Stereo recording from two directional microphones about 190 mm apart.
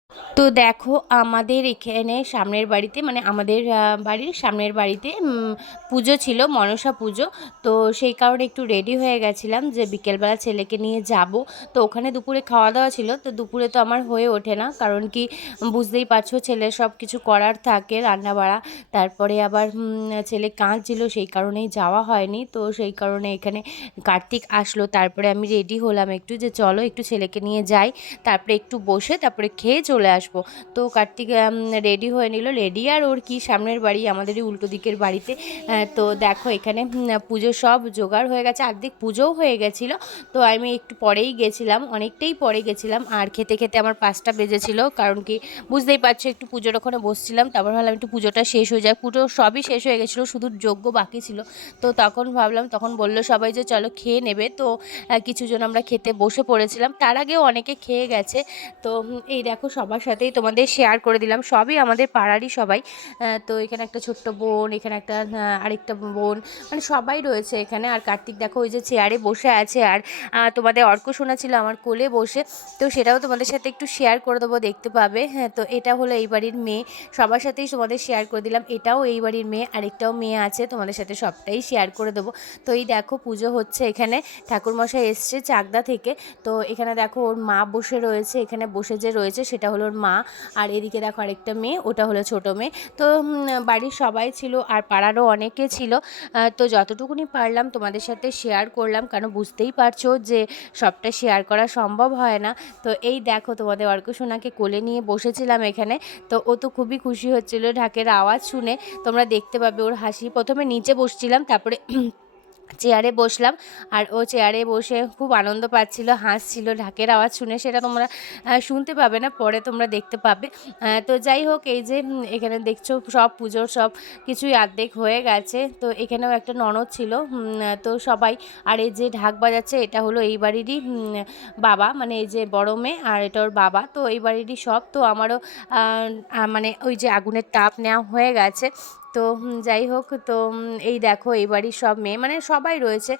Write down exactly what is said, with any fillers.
তো দেখো আমাদের এখানে সামনের বাড়িতে মানে আমাদের বাড়ির সামনের বাড়িতে পুজো ছিল, মনসা পুজো। তো সেই কারণে একটু রেডি হয়ে গেছিলাম যে বিকেলবেলা ছেলেকে নিয়ে যাব। তো ওখানে দুপুরে খাওয়া দাওয়া ছিল, তো দুপুরে তো আমার হয়ে ওঠে না, কারণ কি বুঝতেই পারছো ছেলের সব কিছু করার থাকে, রান্না বাড়া, তারপরে আবার ছেলে কাঁদছিল, সেই কারণেই যাওয়া হয়নি। তো সেই কারণে এখানে কার্তিক আসলো, তারপরে আমি রেডি হলাম একটু যে চলো একটু ছেলেকে নিয়ে যাই, তারপরে একটু বসে তারপরে খেয়ে চলে আসবো। তো কার্তিক রেডি হয়ে নিল, রেডি আর ওর কি, সামনের বাড়ি আমাদেরই উল্টো দিকের বাড়িতে। তো দেখো এখানে পুজো সব জোগাড় হয়ে গেছে, অর্ধেক পুজোও হয়ে গেছিলো। তো আমি একটু পরেই গেছিলাম, অনেকটাই পরে গেছিলাম, আর খেতে খেতে আমার পাঁচটা বেজেছিল, কারণ কি বুঝতেই পারছো একটু পুজোর ওখানে বসছিলাম, তারপর ভাবলাম একটু পুজোটা শেষ হয়ে যায়, পুজো সবই শেষ হয়ে গেছিলো, শুধু যজ্ঞ বাকি ছিল। তো তখন ভাবলাম, তখন বললো সবাই যে চলো খেয়ে নেবে, তো কিছুজন আমরা খেতে বসে পড়েছিলাম, তার আগেও অনেকে খেয়ে গেছে। তো এই দেখো সবার সাথেই তোমাদের শেয়ার করে দিলাম, সবই আমাদের পাড়ারই সবাই। তো এখানে একটা ছোট্ট বোন, এখানে একটা আরেকটা বোন, মানে সবাই রয়েছে এখানে। আর কার্তিক দেখো ওই যে চেয়ারে বসে আছে, আর তোমাদের অর্ক শোনা ছিল আমার কোলে বসে, তো সেটাও তোমাদের সাথে একটু শেয়ার করে দেবো, দেখতে পাবে। হ্যাঁ, তো এটা হলো এই বাড়ির মেয়ে, সবার সাথেই তোমাদের শেয়ার করে দিলাম, এটাও এই বাড়ির মেয়ে, আরেকটাও মেয়ে আছে, তোমাদের সাথে সবটাই শেয়ার করে দেবো। তো এই দেখো পুজো হচ্ছে এখানে, ঠাকুরমশাই এসছে চাকদা থেকে। তো এখানে দেখো ওর মা বসে রয়েছে, এখানে বসে যে রয়েছে সেটা হলো ওর মা, আর এদিকে দেখো আরেকটা মেয়ে, ওটা হলো ছোটো মেয়ে। তো বাড়ির সবাই ছিল আর পাড়ারও অনেকে ছিল। তো যতটুকুনি পারলাম তোমাদের সাথে শেয়ার করলাম, কারণ বুঝতেই পারছো যে সবটা শেয়ার করা সম্ভব হয় না। তো এই দেখো তোমাদের অর্কসোনাকে কোলে নিয়ে বসেছিলাম এখানে, তো ও তো খুবই খুশি হচ্ছিলো ঢাকের আওয়াজ শুনে, তোমরা দেখতে পাবে ওর হাসি। প্রথমে নিচে বসছিলাম, তারপরে চেয়ারে বসলাম, আর ও চেয়ারে বসে খুব আনন্দ পাচ্ছিল, হাসছিল ঢাকের আওয়াজ শুনে, সেটা তোমরা শুনতে পাবে না, পরে তোমরা দেখতে পাবে। তো যাই হোক, এই যে এখানে দেখছো সব পুজোর সব কিছুই অর্ধেক হয়ে গেছে। তো এখানেও একটা ননদ ছিল, তো সবাই, আর এই যে ঢাক বাজাচ্ছে এটা হলো এই বাড়িরই বাবা, মানে এই যে বড় মেয়ে আর এটা ওর বাবা, তো এই বাড়িরই সব। তো আমারও মানে ওই যে আগুনের তাপ নেওয়া হয়ে গেছে। তো যাই হোক, তো এই দেখো এই বাড়ির সব মেয়ে, মানে সবাই রয়েছে,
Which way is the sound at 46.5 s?
40° left (ahead or behind).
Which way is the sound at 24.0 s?
40° left (ahead or behind).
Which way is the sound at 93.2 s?
20° left (ahead or behind).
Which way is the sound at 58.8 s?
30° left (ahead or behind).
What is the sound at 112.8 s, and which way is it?
A woman's voice, 45° left (ahead or behind).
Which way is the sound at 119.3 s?
40° left (ahead or behind).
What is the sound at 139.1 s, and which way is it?
A woman's voice, 35° left (ahead or behind).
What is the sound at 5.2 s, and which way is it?
Speech, 25° left (ahead or behind).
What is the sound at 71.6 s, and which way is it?
Speech, 40° left (ahead or behind).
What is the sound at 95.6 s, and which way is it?
A woman's voice, 45° left (ahead or behind).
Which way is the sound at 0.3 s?
45° left (ahead or behind).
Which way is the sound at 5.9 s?
40° left (ahead or behind).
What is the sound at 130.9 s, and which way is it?
A woman's voice, 25° left (ahead or behind).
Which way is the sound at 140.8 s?
40° left (ahead or behind).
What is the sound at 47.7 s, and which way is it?
Speech, 45° left (ahead or behind).